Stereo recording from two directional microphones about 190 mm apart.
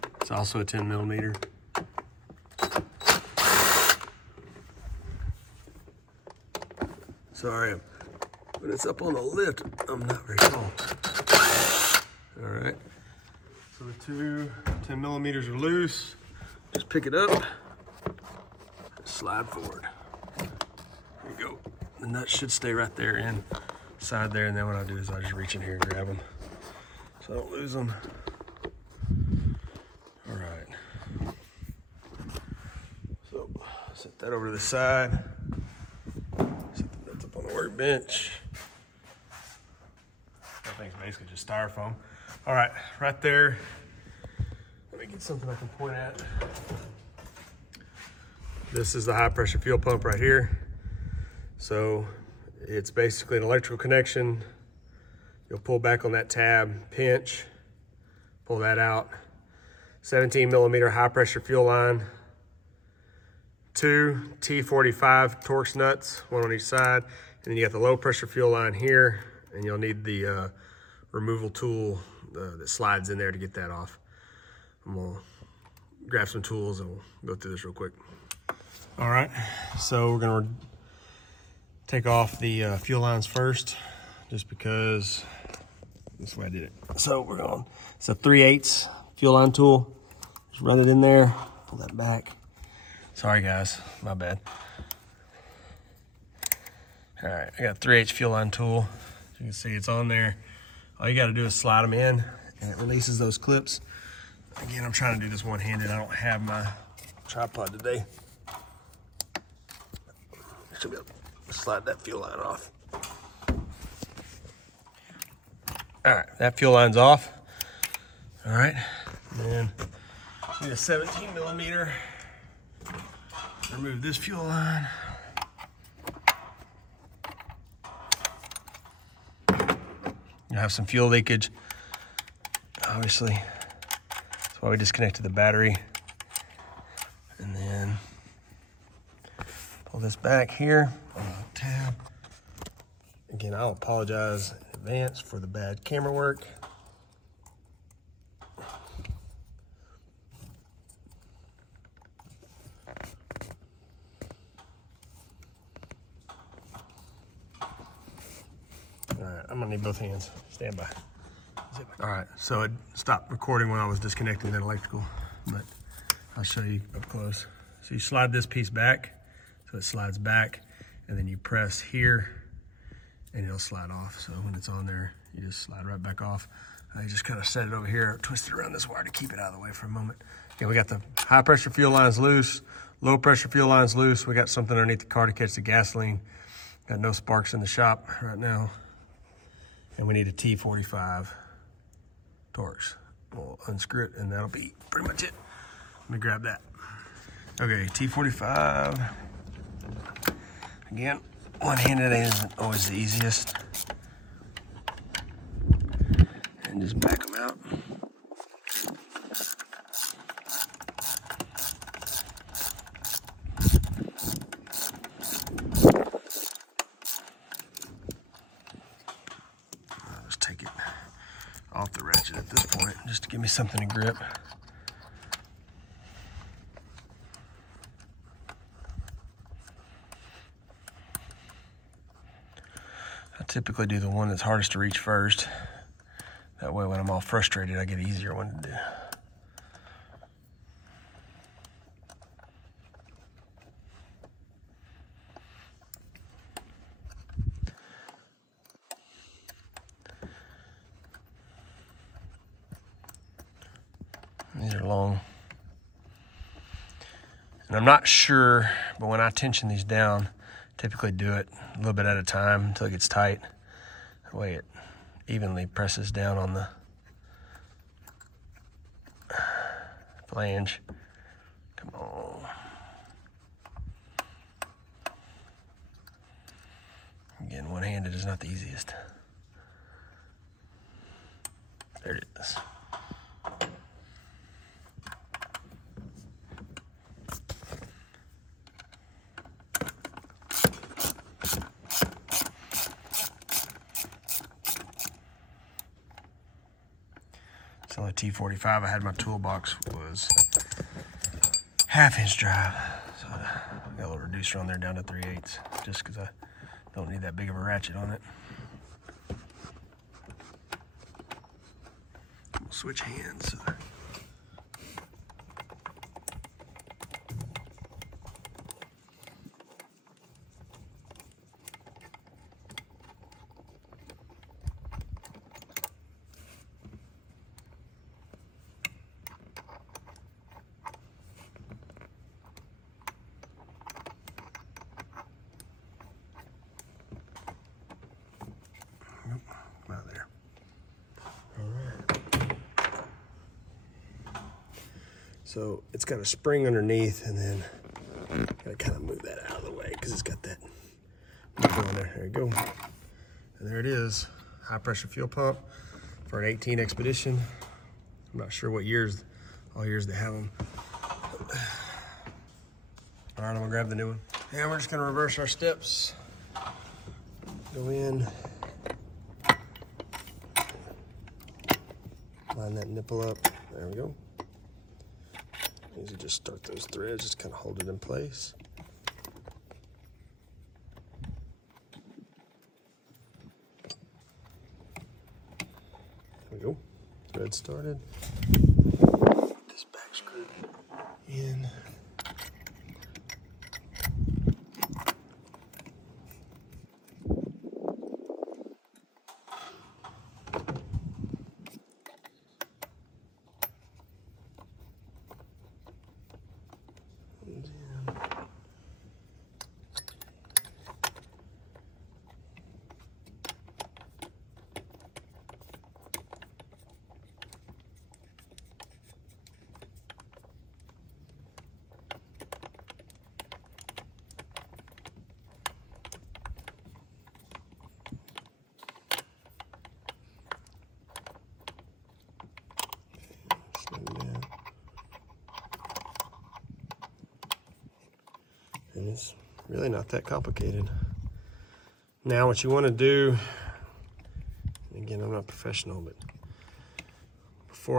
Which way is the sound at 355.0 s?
15° left (ahead or behind).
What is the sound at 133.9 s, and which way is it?
Typewriter, 5° left (ahead or behind).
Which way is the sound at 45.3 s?
5° right (ahead or behind).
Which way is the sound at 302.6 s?
5° left (ahead or behind).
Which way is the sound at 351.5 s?
5° left (ahead or behind).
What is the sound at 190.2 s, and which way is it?
Speech, 40° left (ahead or behind).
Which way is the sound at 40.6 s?
Centre (ahead or behind).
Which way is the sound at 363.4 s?
10° left (ahead or behind).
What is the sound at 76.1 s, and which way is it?
Speech, centre (ahead or behind).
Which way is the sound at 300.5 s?
Centre (ahead or behind).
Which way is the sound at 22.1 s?
20° left (ahead or behind).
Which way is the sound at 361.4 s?
15° left (ahead or behind).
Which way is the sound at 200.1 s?
5° left (ahead or behind).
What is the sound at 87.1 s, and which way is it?
Speech, 15° left (ahead or behind).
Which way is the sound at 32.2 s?
15° right (ahead or behind).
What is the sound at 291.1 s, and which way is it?
Ratchet, 5° left (ahead or behind).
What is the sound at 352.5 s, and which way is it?
Speech, 5° left (ahead or behind).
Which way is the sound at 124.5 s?
5° left (ahead or behind).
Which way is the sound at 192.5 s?
20° left (ahead or behind).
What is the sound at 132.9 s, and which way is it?
Speech, 15° left (ahead or behind).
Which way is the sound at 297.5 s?
5° left (ahead or behind).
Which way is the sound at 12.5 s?
20° left (ahead or behind).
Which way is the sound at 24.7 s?
5° left (ahead or behind).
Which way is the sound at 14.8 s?
Centre (ahead or behind).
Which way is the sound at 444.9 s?
10° right (ahead or behind).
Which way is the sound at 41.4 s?
5° left (ahead or behind).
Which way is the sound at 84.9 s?
5° left (ahead or behind).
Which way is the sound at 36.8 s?
45° right (ahead or behind).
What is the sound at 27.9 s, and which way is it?
Typing, 20° right (ahead or behind).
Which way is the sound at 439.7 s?
Centre (ahead or behind).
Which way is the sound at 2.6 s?
25° right (ahead or behind).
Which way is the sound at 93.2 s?
25° left (ahead or behind).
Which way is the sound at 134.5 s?
15° left (ahead or behind).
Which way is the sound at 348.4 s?
Centre (ahead or behind).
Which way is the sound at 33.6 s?
25° right (ahead or behind).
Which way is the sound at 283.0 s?
25° right (ahead or behind).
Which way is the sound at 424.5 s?
5° left (ahead or behind).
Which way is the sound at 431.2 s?
5° left (ahead or behind).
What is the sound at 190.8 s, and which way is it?
Speech, 20° left (ahead or behind).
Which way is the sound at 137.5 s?
5° left (ahead or behind).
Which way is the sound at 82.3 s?
15° left (ahead or behind).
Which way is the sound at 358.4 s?
15° left (ahead or behind).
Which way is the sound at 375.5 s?
Centre (ahead or behind).